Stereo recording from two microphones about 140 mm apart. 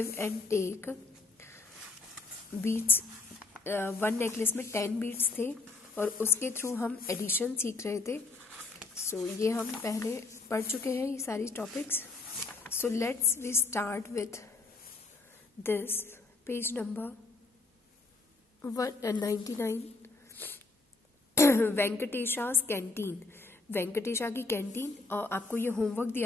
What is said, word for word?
And take beats, one necklace में ten beats थे और उसके थ्रू हम एडिशन सीख रहे थे। सो so, ये हम पहले पढ़ चुके हैं ये सारी topics. So let's we start with this page number one ninety nine, वेंकटेशास canteen, Venkatesha की कैंटीन। और आपको ये होमवर्क दिया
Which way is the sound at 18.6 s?
25° left (ahead or behind).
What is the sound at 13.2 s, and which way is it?
A woman's voice, 20° left (ahead or behind).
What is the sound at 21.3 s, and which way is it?
A woman's voice, 20° left (ahead or behind).